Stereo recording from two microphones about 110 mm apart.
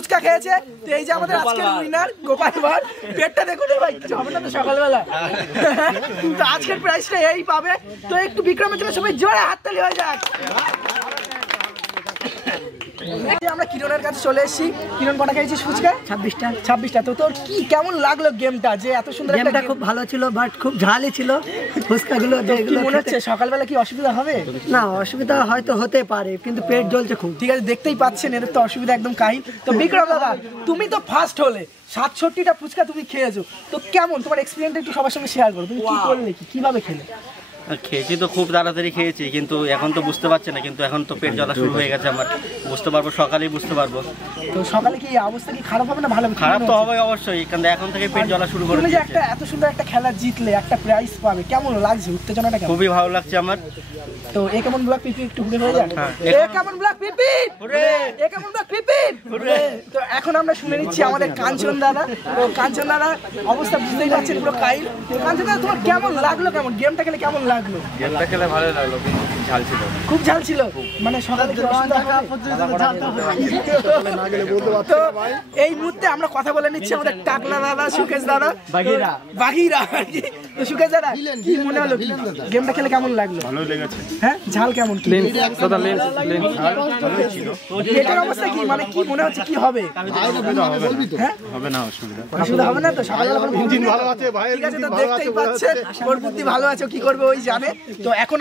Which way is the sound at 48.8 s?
5° right (ahead or behind).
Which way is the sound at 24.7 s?
15° left (ahead or behind).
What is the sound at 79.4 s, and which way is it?
Speech, 5° right (ahead or behind).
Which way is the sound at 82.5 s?
5° right (ahead or behind).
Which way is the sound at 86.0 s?
55° left (ahead or behind).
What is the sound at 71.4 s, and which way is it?
A man's voice, 40° left (ahead or behind).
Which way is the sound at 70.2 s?
5° right (ahead or behind).